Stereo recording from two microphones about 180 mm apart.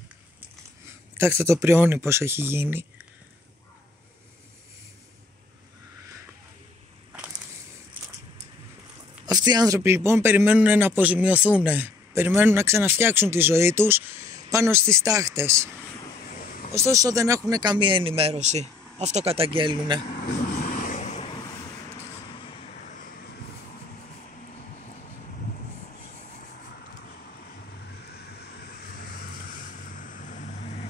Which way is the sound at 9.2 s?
20° right (ahead or behind).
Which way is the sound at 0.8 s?
15° right (ahead or behind).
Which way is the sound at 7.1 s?
5° right (ahead or behind).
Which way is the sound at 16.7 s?
15° right (ahead or behind).